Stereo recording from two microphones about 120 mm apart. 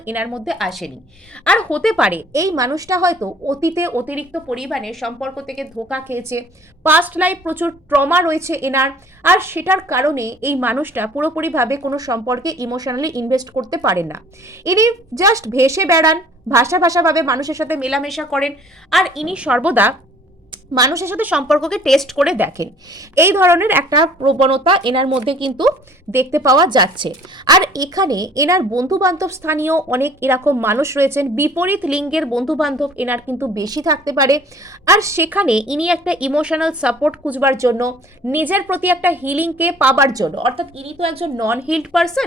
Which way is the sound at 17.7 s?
5° right (ahead or behind).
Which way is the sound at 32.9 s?
15° right (ahead or behind).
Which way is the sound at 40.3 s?
45° right (ahead or behind).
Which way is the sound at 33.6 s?
30° right (ahead or behind).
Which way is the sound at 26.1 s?
20° right (ahead or behind).